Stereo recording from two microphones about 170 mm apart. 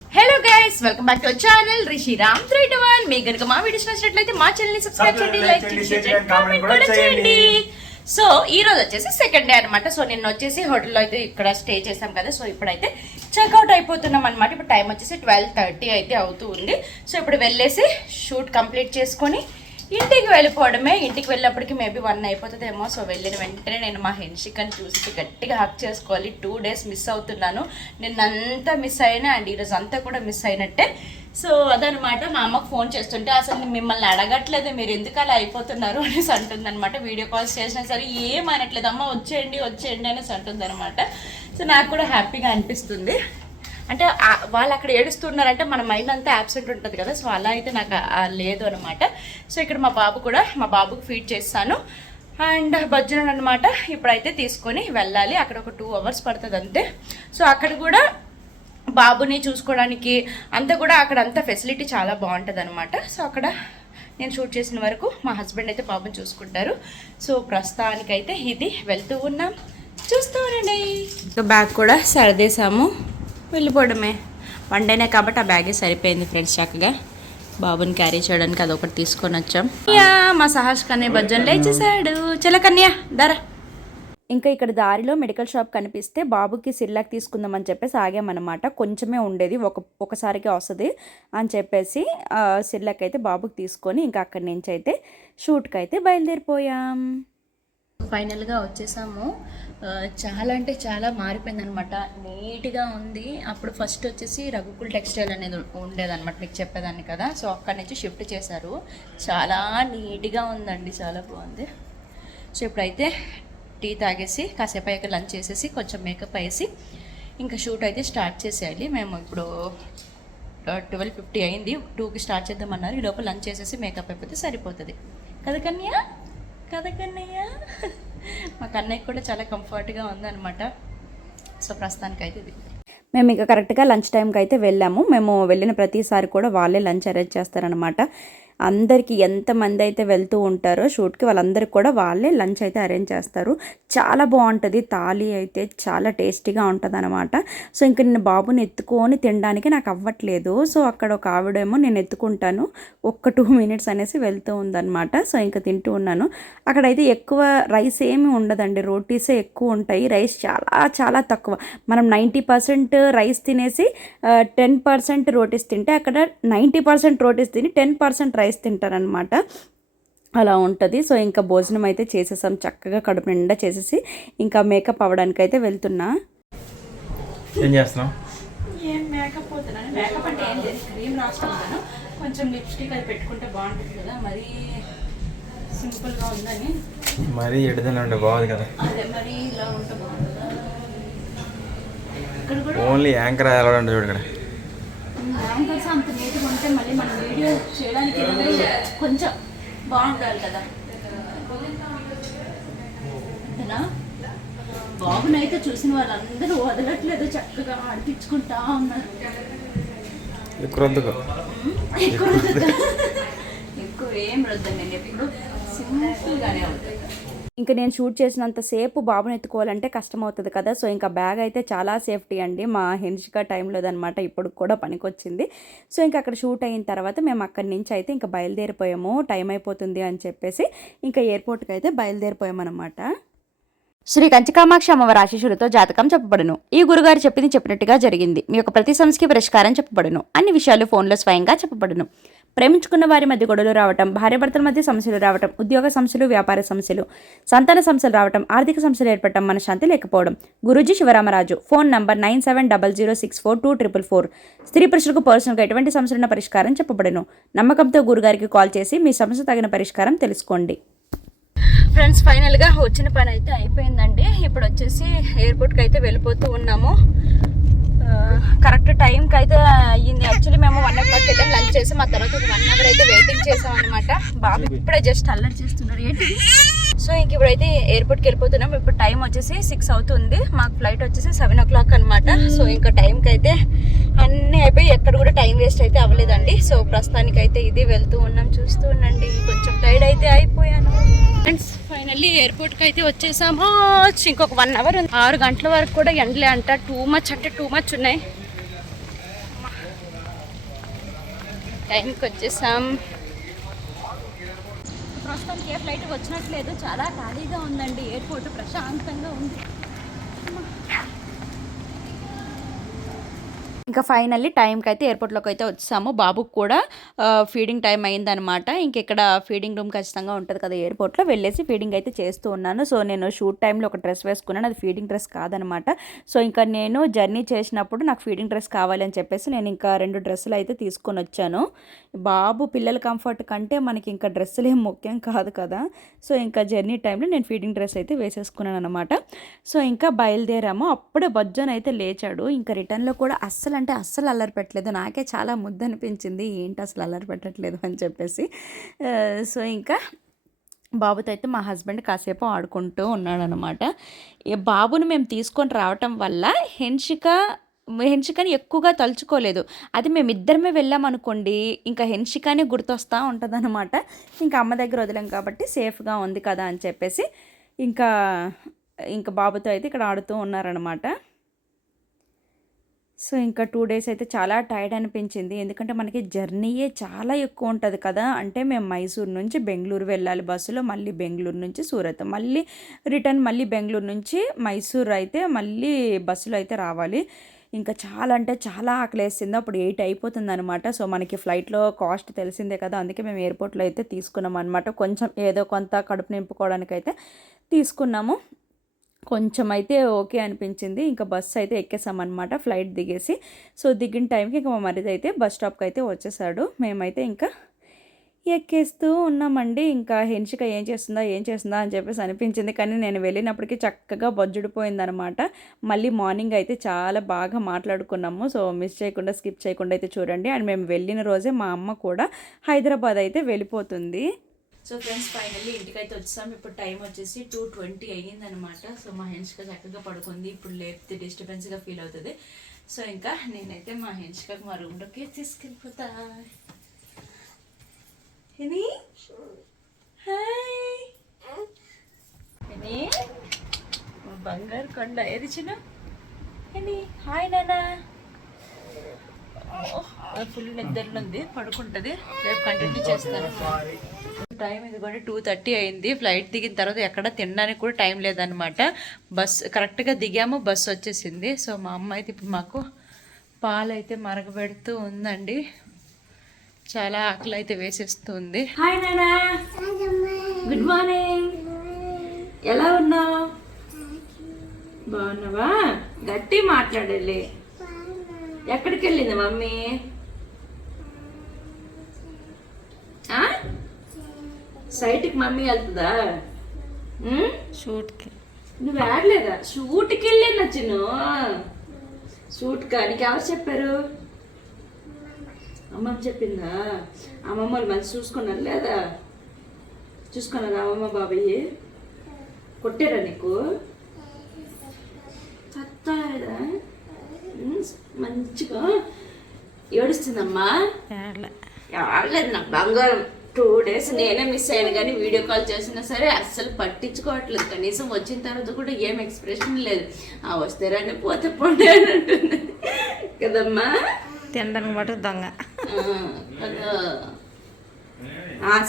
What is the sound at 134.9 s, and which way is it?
A woman's voice, centre (ahead or behind).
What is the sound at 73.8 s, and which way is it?
A woman's voice, 10° left (ahead or behind).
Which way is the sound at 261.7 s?
5° left (ahead or behind).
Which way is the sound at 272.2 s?
90° left.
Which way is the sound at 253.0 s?
5° right (ahead or behind).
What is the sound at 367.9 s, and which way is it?
A woman's voice, 10° right (ahead or behind).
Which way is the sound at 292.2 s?
45° left (ahead or behind).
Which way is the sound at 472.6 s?
5° right (ahead or behind).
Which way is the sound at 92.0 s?
5° right (ahead or behind).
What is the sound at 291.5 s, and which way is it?
A woman's voice, 20° left (ahead or behind).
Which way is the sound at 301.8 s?
Centre (ahead or behind).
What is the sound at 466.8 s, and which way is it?
A woman's voice, centre (ahead or behind).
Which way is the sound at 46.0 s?
5° left (ahead or behind).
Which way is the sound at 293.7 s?
15° left (ahead or behind).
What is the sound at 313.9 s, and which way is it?
A woman's voice, 20° right (ahead or behind).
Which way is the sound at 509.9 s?
Centre (ahead or behind).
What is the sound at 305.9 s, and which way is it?
A woman's voice, 5° right (ahead or behind).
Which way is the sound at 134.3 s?
10° left (ahead or behind).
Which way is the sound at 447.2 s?
10° right (ahead or behind).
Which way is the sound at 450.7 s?
Centre (ahead or behind).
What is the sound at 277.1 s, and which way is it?
Speech, 5° left (ahead or behind).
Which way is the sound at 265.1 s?
10° left (ahead or behind).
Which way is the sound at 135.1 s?
10° right (ahead or behind).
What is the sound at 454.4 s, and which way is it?
A woman's voice, centre (ahead or behind).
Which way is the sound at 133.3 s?
15° right (ahead or behind).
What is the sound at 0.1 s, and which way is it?
A woman's voice, 5° left (ahead or behind).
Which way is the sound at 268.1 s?
10° left (ahead or behind).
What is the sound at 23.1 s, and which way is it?
A woman's voice, centre (ahead or behind).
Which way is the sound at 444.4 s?
10° right (ahead or behind).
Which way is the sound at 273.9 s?
Centre (ahead or behind).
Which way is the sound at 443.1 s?
5° left (ahead or behind).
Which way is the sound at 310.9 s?
10° left (ahead or behind).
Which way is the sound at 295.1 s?
Centre (ahead or behind).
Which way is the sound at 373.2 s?
Centre (ahead or behind).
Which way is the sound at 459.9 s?
5° left (ahead or behind).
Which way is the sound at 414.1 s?
5° right (ahead or behind).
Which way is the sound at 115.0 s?
5° right (ahead or behind).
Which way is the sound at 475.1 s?
Centre (ahead or behind).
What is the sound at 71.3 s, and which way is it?
A woman's voice, 10° left (ahead or behind).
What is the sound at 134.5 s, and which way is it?
A woman's voice, 10° right (ahead or behind).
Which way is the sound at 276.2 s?
65° left (ahead or behind).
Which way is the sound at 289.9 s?
5° left (ahead or behind).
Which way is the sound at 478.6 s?
Centre (ahead or behind).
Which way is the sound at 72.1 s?
35° left (ahead or behind).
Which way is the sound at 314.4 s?
10° right (ahead or behind).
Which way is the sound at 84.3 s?
10° right (ahead or behind).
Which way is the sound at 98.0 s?
5° right (ahead or behind).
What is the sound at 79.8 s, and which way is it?
A woman's voice, 5° left (ahead or behind).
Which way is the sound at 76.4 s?
45° left (ahead or behind).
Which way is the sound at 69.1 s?
Centre (ahead or behind).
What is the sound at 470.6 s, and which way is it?
Speech, centre (ahead or behind).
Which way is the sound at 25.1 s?
Centre (ahead or behind).